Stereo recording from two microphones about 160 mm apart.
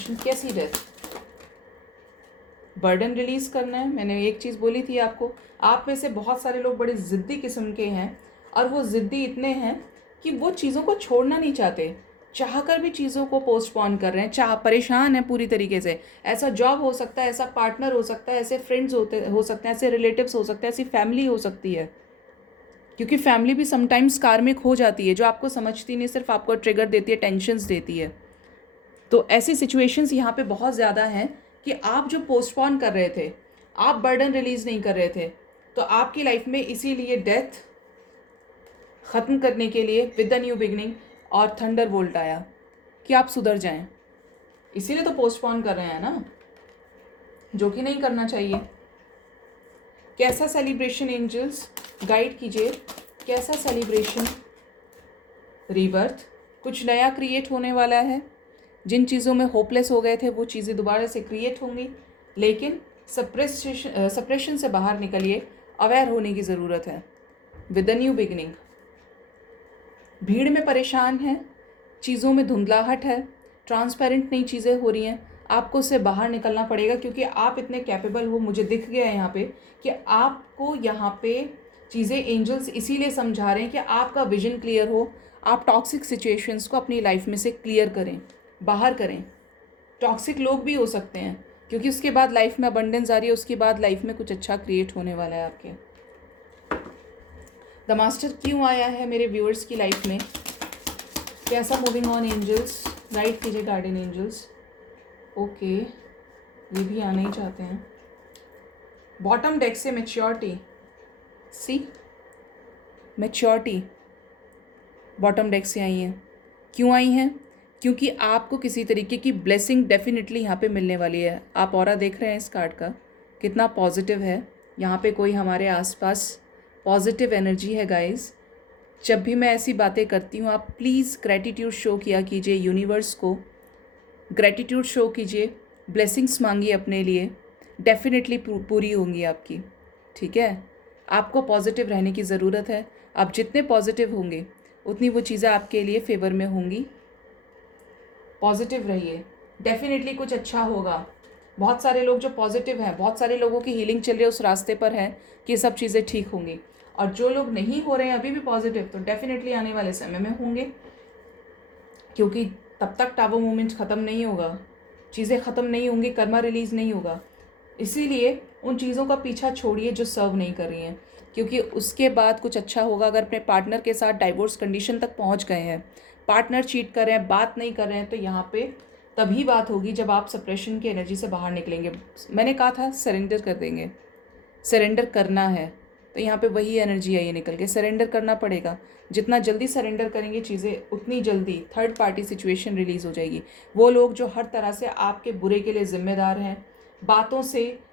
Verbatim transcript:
कैसी death? Burden release करना है। मैंने एक चीज़ बोली थी आपको, आप में से बहुत सारे लोग बड़े ज़िद्दी किस्म के हैं और वो ज़िद्दी इतने हैं कि वो चीज़ों को छोड़ना नहीं चाहते, चाहकर भी चीज़ों को पोस्टपोन कर रहे हैं, चाह परेशान है पूरी तरीके से। ऐसा जॉब हो सकता है, ऐसा पार्टनर हो सकता है, ऐसे फ्रेंड्स होते हो सकते हैं, ऐसे रिलेटिव्स हो सकते हैं, ऐसी फैमिली हो सकती है, क्योंकि फैमिली भी समटाइम्स कार्मिक हो जाती है, जो आपको समझती नहीं, सिर्फ आपको ट्रिगर देती है, टेंशन्स देती है। तो ऐसी सिचुएशंस यहाँ पे बहुत ज़्यादा हैं कि आप जो पोस्टपोन कर रहे थे, आप बर्डन रिलीज़ नहीं कर रहे थे, तो आपकी लाइफ में इसीलिए डेथ ख़त्म करने के लिए विद द न्यू बिगनिंग और थंडर बोल्ट आया कि आप सुधर जाएं। इसीलिए तो पोस्टपोन कर रहे हैं ना, जो कि नहीं करना चाहिए। कैसा सेलिब्रेशन एंजल्स गाइड कीजिए, कैसा सेलिब्रेशन? रीबर्थ, कुछ नया क्रिएट होने वाला है। जिन चीज़ों में होपलेस हो गए थे वो चीज़ें दोबारा से क्रिएट होंगी, लेकिन सप्रेशन सप्रेशन से बाहर निकलिए, अवेयर होने की ज़रूरत है विद द न्यू बिगनिंग। भीड़ में परेशान हैं, चीज़ों में धुंधलाहट है, ट्रांसपेरेंट नई चीज़ें हो रही हैं, आपको उससे बाहर निकलना पड़ेगा, क्योंकि आप इतने कैपेबल हो। मुझे दिख गया है यहाँ पे कि आपको यहाँ पे चीज़ें एंजल्स इसीलिए समझा रहे हैं कि आपका विजन क्लियर हो, आप टॉक्सिक सिचुएशंस को अपनी लाइफ में से क्लियर करें, बाहर करें। टॉक्सिक लोग भी हो सकते हैं, क्योंकि उसके बाद लाइफ में अबंडेंस आ रही है, उसके बाद लाइफ में कुछ अच्छा क्रिएट होने वाला है आपके। द मास्टर क्यों आया है मेरे व्यूअर्स की लाइफ में? कैसा मूविंग ऑन एंजल्स गाइड कीजिए, गार्डियन एंजल्स। ओके, ये भी आना ही चाहते हैं। बॉटम डेक से मैच्योरिटी, सी मैच्योरिटी बॉटम डेक से आई हैं। क्यों आई हैं? क्योंकि आपको किसी तरीके की ब्लेसिंग डेफिनेटली यहाँ पे मिलने वाली है। आप ऑरा देख रहे हैं इस कार्ड का कितना पॉजिटिव है। यहाँ पे कोई हमारे आसपास पॉजिटिव एनर्जी है गाइस। जब भी मैं ऐसी बातें करती हूँ, आप प्लीज़ ग्रैटिट्यूड शो किया कीजिए यूनिवर्स को, ग्रैटिट्यूड शो कीजिए, ब्लेसिंग्स मांगिए अपने लिए, डेफिनेटली पूरी होंगी आपकी। ठीक है, आपको पॉजिटिव रहने की ज़रूरत है। आप जितने पॉजिटिव होंगे उतनी वो चीज़ें आपके लिए फेवर में होंगी। पॉजिटिव रहिए, डेफिनेटली कुछ अच्छा होगा। बहुत सारे लोग जो पॉजिटिव हैं, बहुत सारे लोगों की हीलिंग चल रही है, उस रास्ते पर है कि सब चीज़ें ठीक होंगी। और जो लोग नहीं हो रहे हैं अभी भी पॉजिटिव, तो डेफिनेटली आने वाले समय में होंगे, क्योंकि तब तक टाबू मूवमेंट ख़त्म नहीं होगा, चीज़ें ख़त्म नहीं होंगी, कर्मा रिलीज़ नहीं होगा। इसीलिए उन चीज़ों का पीछा छोड़िए जो सर्व नहीं कर रही हैं, क्योंकि उसके बाद कुछ अच्छा होगा। अगर अपने पार्टनर के साथ डाइवोर्स कंडीशन तक पहुंच गए हैं, पार्टनर चीट कर रहे हैं, बात नहीं कर रहे हैं, तो यहाँ पे तभी बात होगी जब आप सप्रेशन की एनर्जी से बाहर निकलेंगे। मैंने कहा था सरेंडर कर देंगे, सरेंडर करना है, तो यहाँ पे वही एनर्जी आई है निकल के। सरेंडर करना पड़ेगा, जितना जल्दी सरेंडर करेंगे चीज़ें, उतनी जल्दी थर्ड पार्टी सिचुएशन रिलीज़ हो जाएगी। वो लोग जो हर तरह से आपके बुरे के लिए ज़िम्मेदार हैं, बातों से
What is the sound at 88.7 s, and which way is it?
Speech, 60° left (ahead or behind).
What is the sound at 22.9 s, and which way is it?
A woman's voice, 50° left (ahead or behind).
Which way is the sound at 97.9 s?
60° left (ahead or behind).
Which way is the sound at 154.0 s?
60° left (ahead or behind).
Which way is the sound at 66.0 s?
60° left (ahead or behind).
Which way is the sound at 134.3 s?
60° left (ahead or behind).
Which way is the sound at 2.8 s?
60° left (ahead or behind).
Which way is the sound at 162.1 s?
60° left (ahead or behind).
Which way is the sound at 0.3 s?
50° left (ahead or behind).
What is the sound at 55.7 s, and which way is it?
A woman's voice, 60° left (ahead or behind).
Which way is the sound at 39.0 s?
60° left (ahead or behind).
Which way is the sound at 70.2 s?
55° left (ahead or behind).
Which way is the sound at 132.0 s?
55° left (ahead or behind).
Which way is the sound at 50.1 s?
60° left (ahead or behind).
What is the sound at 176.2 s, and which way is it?
A woman's voice, 60° left (ahead or behind).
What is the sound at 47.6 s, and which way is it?
Speech, 65° left (ahead or behind).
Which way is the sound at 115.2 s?
55° left (ahead or behind).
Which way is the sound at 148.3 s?
60° left (ahead or behind).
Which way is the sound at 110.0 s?
65° left (ahead or behind).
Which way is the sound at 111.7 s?
60° left (ahead or behind).